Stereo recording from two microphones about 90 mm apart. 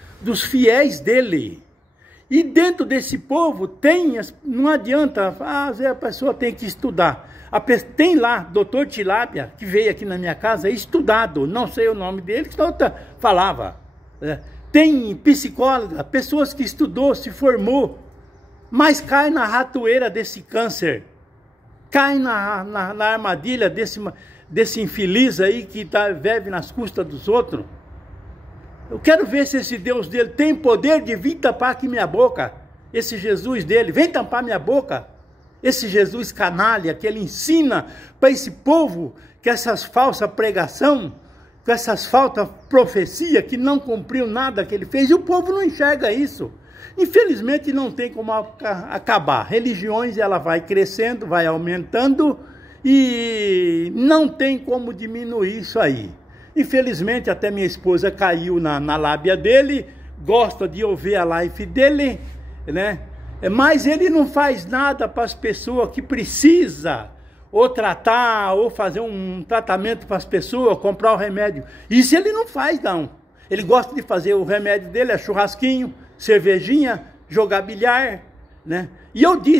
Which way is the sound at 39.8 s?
35° right (ahead or behind).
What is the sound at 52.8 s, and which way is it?
A man's voice, 30° right (ahead or behind).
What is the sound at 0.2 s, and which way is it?
A man's voice, 20° right (ahead or behind).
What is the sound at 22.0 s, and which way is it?
A man's voice, 40° right (ahead or behind).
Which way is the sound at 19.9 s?
20° right (ahead or behind).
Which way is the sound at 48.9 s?
25° right (ahead or behind).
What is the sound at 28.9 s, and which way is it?
A man's voice, 20° right (ahead or behind).